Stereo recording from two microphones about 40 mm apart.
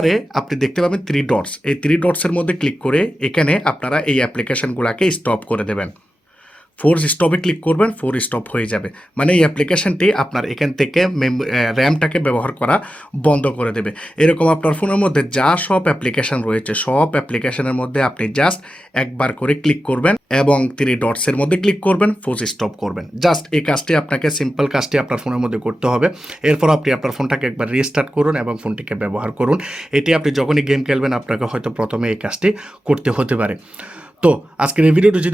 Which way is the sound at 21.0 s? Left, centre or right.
Left.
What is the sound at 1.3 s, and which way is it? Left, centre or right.
Speech, left.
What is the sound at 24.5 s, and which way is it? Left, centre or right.
Speech, centre.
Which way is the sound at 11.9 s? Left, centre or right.
Centre.